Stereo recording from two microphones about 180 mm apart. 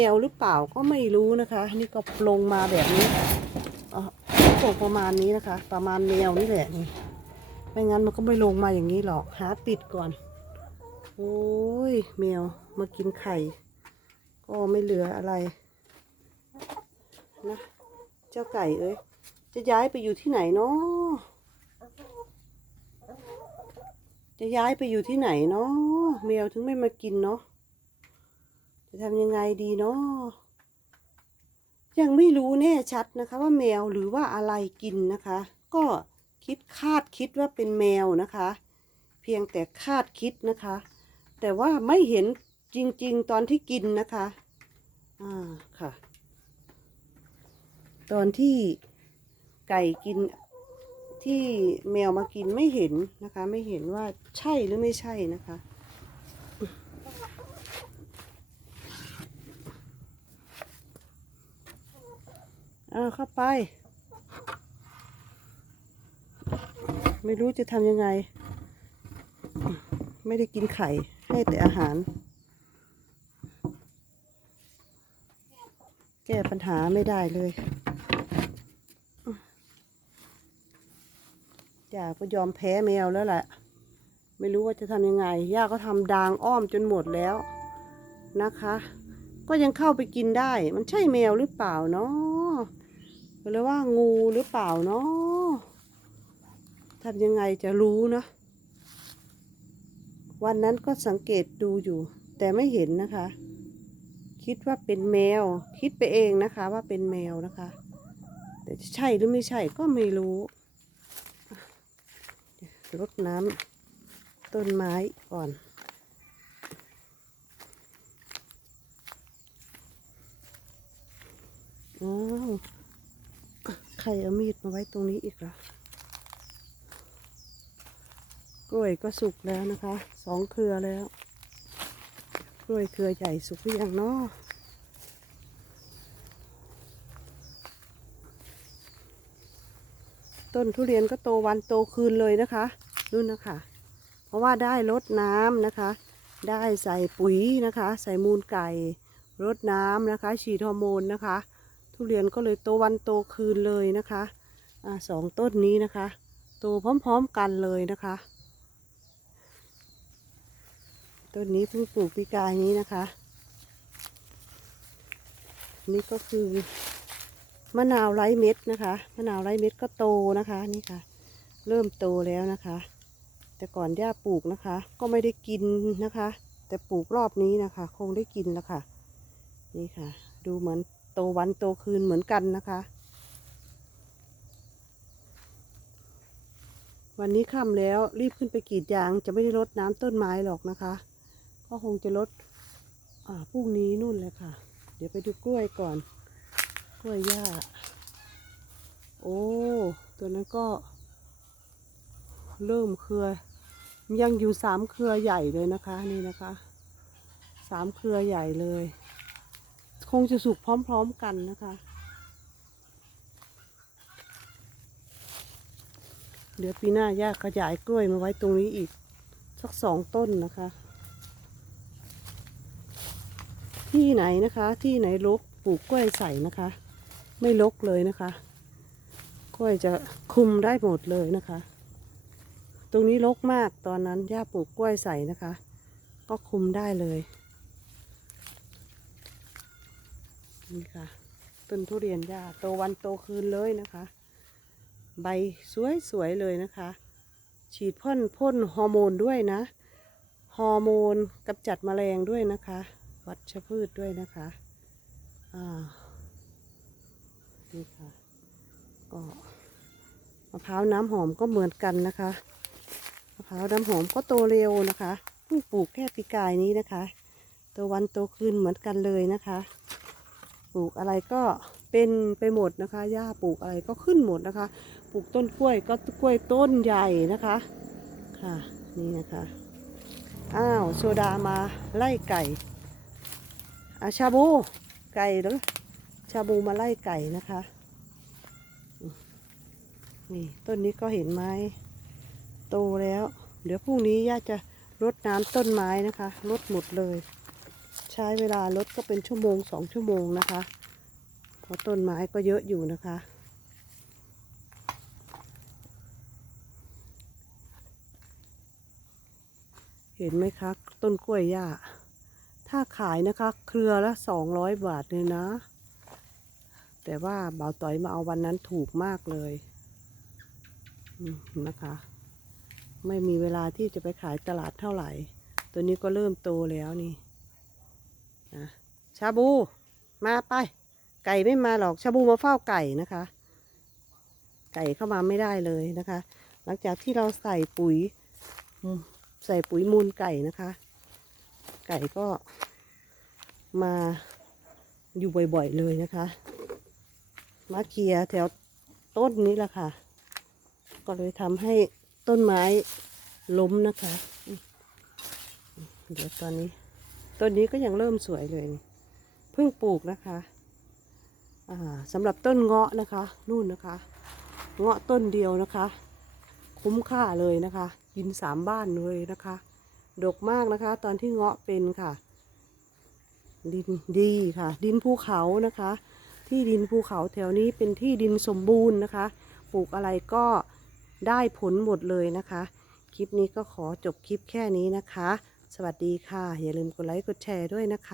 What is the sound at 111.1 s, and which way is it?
Walk, 20° right (ahead or behind).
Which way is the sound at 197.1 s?
25° right (ahead or behind).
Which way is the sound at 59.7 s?
Centre (ahead or behind).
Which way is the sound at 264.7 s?
5° right (ahead or behind).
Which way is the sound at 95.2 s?
15° left (ahead or behind).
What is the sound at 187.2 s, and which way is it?
Speech, 25° right (ahead or behind).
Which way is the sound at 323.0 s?
20° right (ahead or behind).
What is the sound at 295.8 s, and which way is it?
Speech, 5° right (ahead or behind).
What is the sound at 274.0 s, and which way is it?
Speech, 20° right (ahead or behind).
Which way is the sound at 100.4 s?
15° right (ahead or behind).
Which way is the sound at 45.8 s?
10° right (ahead or behind).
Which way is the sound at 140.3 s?
15° right (ahead or behind).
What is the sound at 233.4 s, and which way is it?
Speech, 15° right (ahead or behind).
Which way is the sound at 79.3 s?
10° right (ahead or behind).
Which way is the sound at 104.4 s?
15° right (ahead or behind).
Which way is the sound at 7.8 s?
25° right (ahead or behind).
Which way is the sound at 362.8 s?
25° right (ahead or behind).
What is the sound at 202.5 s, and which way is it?
Speech, 20° right (ahead or behind).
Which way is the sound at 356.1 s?
25° right (ahead or behind).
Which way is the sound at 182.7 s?
5° left (ahead or behind).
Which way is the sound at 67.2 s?
15° right (ahead or behind).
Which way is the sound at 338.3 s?
20° right (ahead or behind).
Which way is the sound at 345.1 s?
35° right (ahead or behind).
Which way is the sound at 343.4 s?
15° right (ahead or behind).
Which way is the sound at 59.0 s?
Centre (ahead or behind).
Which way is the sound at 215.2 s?
35° right (ahead or behind).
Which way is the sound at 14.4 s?
25° right (ahead or behind).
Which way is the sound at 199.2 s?
30° right (ahead or behind).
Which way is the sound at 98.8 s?
25° right (ahead or behind).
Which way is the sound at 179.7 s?
10° right (ahead or behind).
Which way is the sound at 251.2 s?
Centre (ahead or behind).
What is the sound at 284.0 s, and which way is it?
Speech, 10° right (ahead or behind).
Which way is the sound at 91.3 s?
10° right (ahead or behind).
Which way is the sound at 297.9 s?
25° right (ahead or behind).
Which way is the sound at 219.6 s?
15° right (ahead or behind).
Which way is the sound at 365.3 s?
30° right (ahead or behind).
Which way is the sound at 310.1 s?
15° right (ahead or behind).